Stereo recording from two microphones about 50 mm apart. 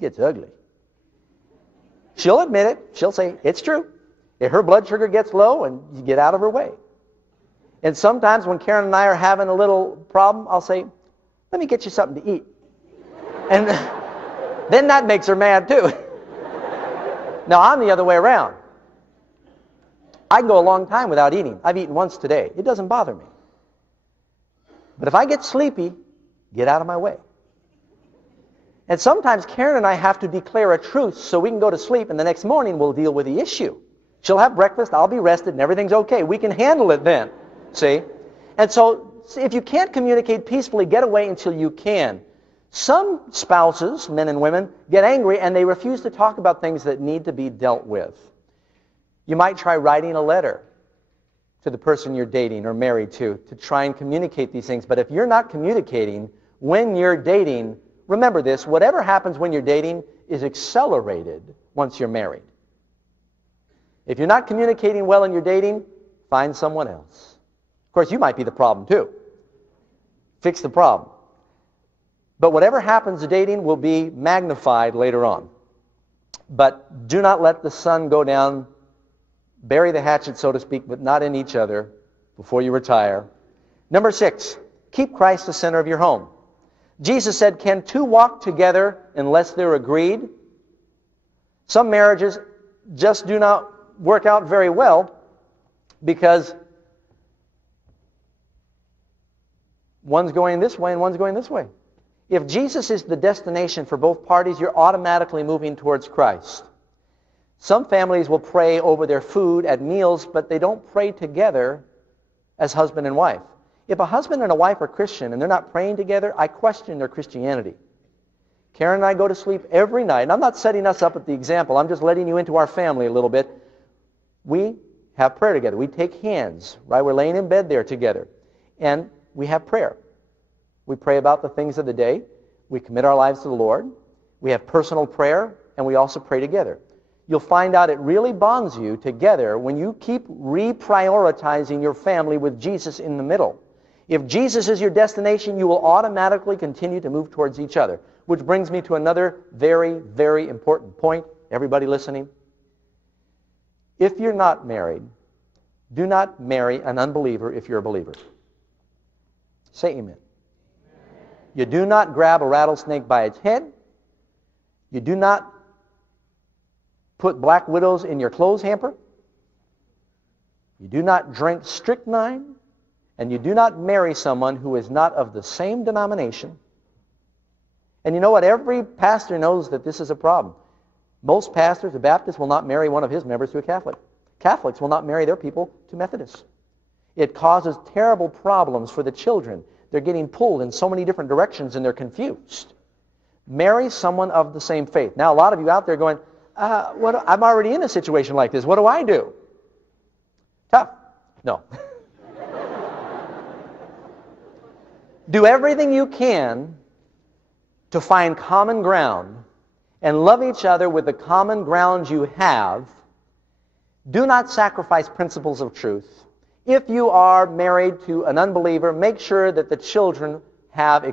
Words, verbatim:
gets ugly. She'll admit it. She'll say, it's true. If her blood sugar gets low, and you get out of her way. And sometimes when Karen and I are having a little problem, I'll say, let me get you something to eat. And then that makes her mad too. Now, I'm the other way around. I can go a long time without eating. I've eaten once today. It doesn't bother me. But if I get sleepy, get out of my way. And sometimes Karen and I have to declare a truth so we can go to sleep, and the next morning we'll deal with the issue. She'll have breakfast, I'll be rested, and everything's okay. We can handle it then. See? And so, if you can't communicate peacefully, get away until you can. Some spouses, men and women, get angry and they refuse to talk about things that need to be dealt with. You might try writing a letter to the person you're dating or married to to try and communicate these things. But if you're not communicating when you're dating, remember this, whatever happens when you're dating is accelerated once you're married. If you're not communicating well in your dating, find someone else. Of course, you might be the problem too. Fix the problem. But whatever happens dating will be magnified later on. But do not let the sun go down, bury the hatchet, so to speak, but not in each other before you retire. Number six, keep Christ the center of your home. Jesus said, can two walk together unless they're agreed? Some marriages just do not work out very well because one's going this way and one's going this way. If Jesus is the destination for both parties, you're automatically moving towards Christ. Some families will pray over their food at meals, but they don't pray together as husband and wife. If a husband and a wife are Christian and they're not praying together, I question their Christianity. Karen and I go to sleep every night, and I'm not setting us up at the example, I'm just letting you into our family a little bit. We have prayer together. We take hands, right? We're laying in bed there together, and we have prayer. We pray about the things of the day. We commit our lives to the Lord. We have personal prayer, and we also pray together. You'll find out it really bonds you together when you keep reprioritizing your family with Jesus in the middle. If Jesus is your destination, you will automatically continue to move towards each other. Which brings me to another very, very important point. Everybody listening? If you're not married, do not marry an unbeliever if you're a believer. Say amen. You do not grab a rattlesnake by its head. You do not put black widows in your clothes hamper. You do not drink strychnine. And you do not marry someone who is not of the same denomination. And you know what? Every pastor knows that this is a problem. Most pastors, a Baptist, will not marry one of his members to a Catholic. Catholics will not marry their people to Methodists. It causes terrible problems for the children. They're getting pulled in so many different directions and they're confused. Marry someone of the same faith. Now, a lot of you out there going, uh, what, I'm already in a situation like this. What do I do? Tough. No. Do everything you can to find common ground and love each other with the common ground you have. Do not sacrifice principles of truth. If you are married to an unbeliever, make sure that the children have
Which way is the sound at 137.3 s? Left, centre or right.
Centre.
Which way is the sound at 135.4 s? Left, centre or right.
Right.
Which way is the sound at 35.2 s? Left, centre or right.
Centre.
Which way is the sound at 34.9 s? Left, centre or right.
Right.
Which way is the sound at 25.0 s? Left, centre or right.
Centre.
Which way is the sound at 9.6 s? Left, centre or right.
Right.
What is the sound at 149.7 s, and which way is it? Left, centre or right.
Speech, right.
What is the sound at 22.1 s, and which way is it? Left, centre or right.
A woman's voice, centre.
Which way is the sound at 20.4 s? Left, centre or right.
Right.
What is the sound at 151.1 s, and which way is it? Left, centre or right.
A man's voice, centre.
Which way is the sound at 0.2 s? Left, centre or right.
Right.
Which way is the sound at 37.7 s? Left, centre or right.
Centre.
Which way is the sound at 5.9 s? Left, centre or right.
Centre.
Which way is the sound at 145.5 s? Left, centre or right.
Right.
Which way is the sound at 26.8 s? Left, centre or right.
Right.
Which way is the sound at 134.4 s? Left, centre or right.
Centre.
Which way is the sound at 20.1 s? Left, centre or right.
Centre.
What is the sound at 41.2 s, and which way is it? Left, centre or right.
A woman's voice, centre.